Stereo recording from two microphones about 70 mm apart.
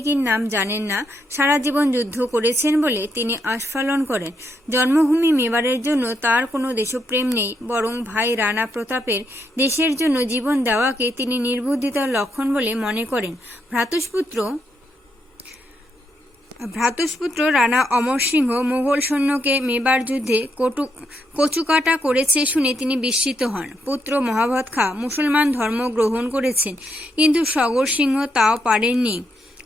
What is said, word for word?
অনেকের নাম জানেন না। সারা জীবন যুদ্ধ করেছেন বলে তিনি আস্ফালন করেন। জন্মভূমি মেবারের জন্য তার কোনো দেশপ্রেম নেই, বরং ভাই রানা প্রতাপের দেশের জন্য জীবন দেওয়াকে তিনি নির্বুদ্ধিতার লক্ষণ বলে মনে করেন। ভ্রাতুষ্পুত্র ভ্রাতুষ্পুত্র রানা অমর সিংহ মোগল সৈন্যকে মেবার যুদ্ধে কটু কচুকাটা করেছে শুনে তিনি বিস্মিত হন। পুত্র মহাবত খাঁ মুসলমান ধর্ম গ্রহণ করেছেন, কিন্তু সগর সিংহ তাও পারেননি।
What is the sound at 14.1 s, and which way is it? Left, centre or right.
Speech, right.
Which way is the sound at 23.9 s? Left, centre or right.
Right.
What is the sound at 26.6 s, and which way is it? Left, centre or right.
Speech, right.